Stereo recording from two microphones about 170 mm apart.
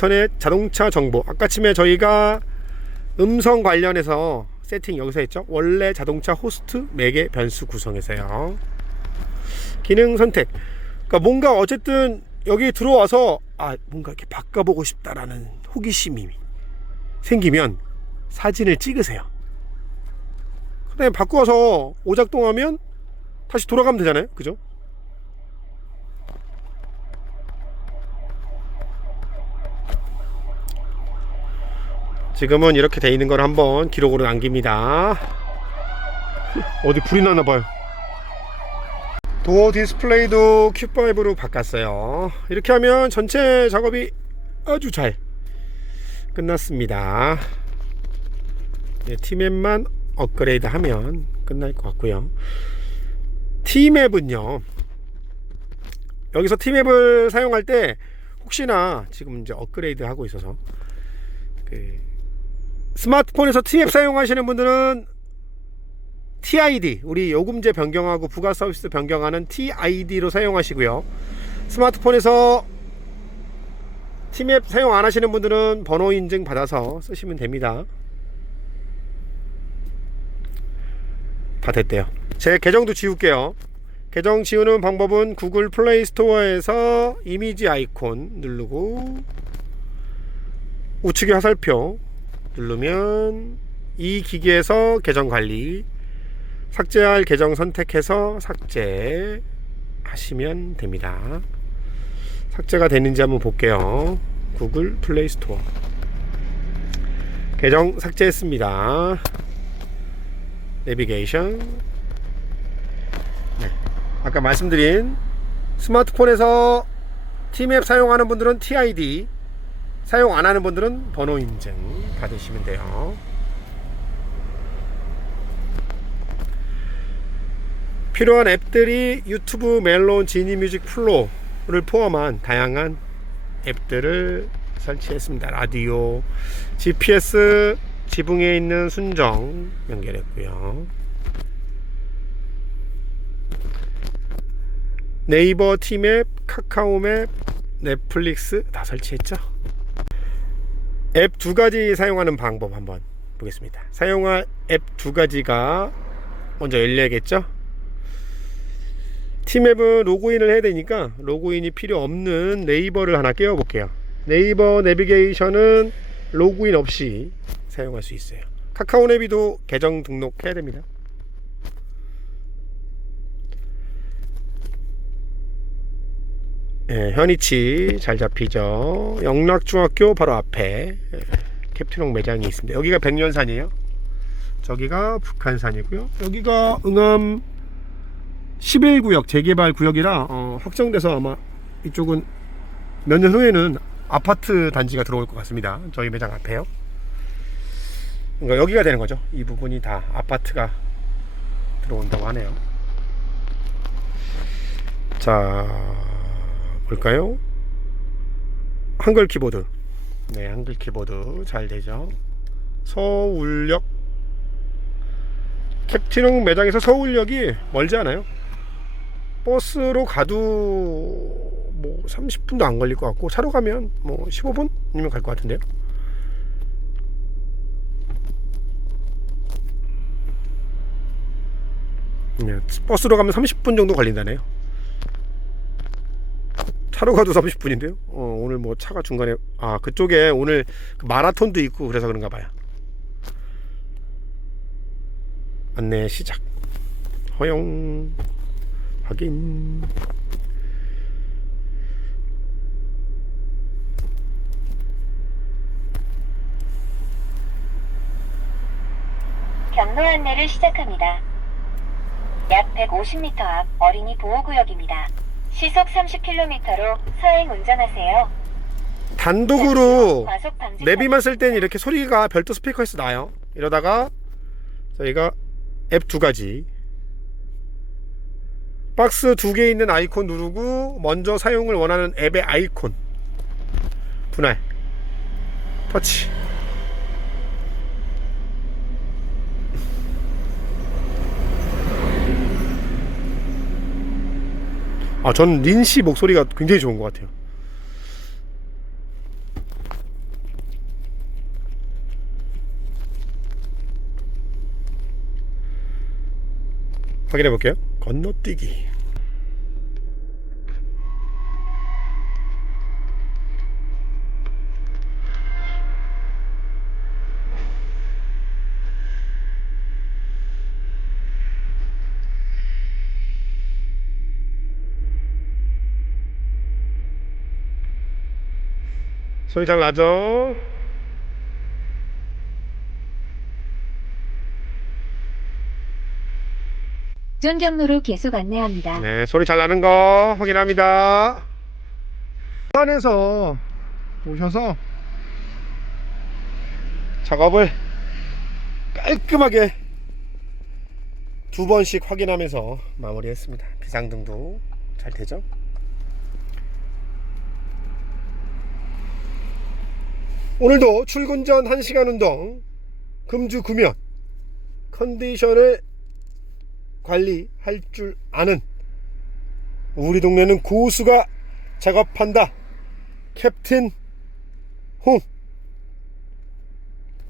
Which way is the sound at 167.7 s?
5° right (ahead or behind).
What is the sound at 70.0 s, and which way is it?
Speech, 15° right (ahead or behind).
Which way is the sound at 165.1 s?
20° right (ahead or behind).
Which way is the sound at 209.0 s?
10° left (ahead or behind).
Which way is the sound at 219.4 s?
20° left (ahead or behind).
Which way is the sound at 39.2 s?
Centre (ahead or behind).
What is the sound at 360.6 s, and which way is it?
A man's voice, 65° right (ahead or behind).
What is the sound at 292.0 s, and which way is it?
Vehicle, 35° right (ahead or behind).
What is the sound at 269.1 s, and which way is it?
A man's voice, 5° left (ahead or behind).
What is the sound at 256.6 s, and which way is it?
Vehicle, 20° right (ahead or behind).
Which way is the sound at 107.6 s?
20° right (ahead or behind).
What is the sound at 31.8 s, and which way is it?
Speech, centre (ahead or behind).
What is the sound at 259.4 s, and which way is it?
A woman's voice, 20° right (ahead or behind).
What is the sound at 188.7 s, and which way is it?
Speech, 20° right (ahead or behind).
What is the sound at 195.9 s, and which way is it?
A man's voice, 5° left (ahead or behind).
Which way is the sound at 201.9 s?
Centre (ahead or behind).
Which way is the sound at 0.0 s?
Centre (ahead or behind).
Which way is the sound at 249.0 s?
10° left (ahead or behind).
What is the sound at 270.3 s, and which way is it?
Speech, 20° right (ahead or behind).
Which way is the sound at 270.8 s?
5° left (ahead or behind).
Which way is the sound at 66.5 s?
5° right (ahead or behind).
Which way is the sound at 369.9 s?
60° right (ahead or behind).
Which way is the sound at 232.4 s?
10° left (ahead or behind).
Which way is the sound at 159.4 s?
10° left (ahead or behind).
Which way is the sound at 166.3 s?
25° right (ahead or behind).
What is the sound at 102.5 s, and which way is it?
Speech, centre (ahead or behind).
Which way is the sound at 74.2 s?
20° right (ahead or behind).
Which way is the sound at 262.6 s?
20° right (ahead or behind).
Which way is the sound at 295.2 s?
20° left (ahead or behind).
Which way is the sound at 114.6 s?
Centre (ahead or behind).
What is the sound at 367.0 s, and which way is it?
Speech, 65° right (ahead or behind).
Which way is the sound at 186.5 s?
20° right (ahead or behind).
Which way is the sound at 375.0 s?
60° right (ahead or behind).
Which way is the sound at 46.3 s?
Centre (ahead or behind).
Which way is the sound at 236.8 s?
10° left (ahead or behind).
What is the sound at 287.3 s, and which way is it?
Vehicle, 40° right (ahead or behind).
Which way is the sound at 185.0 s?
Centre (ahead or behind).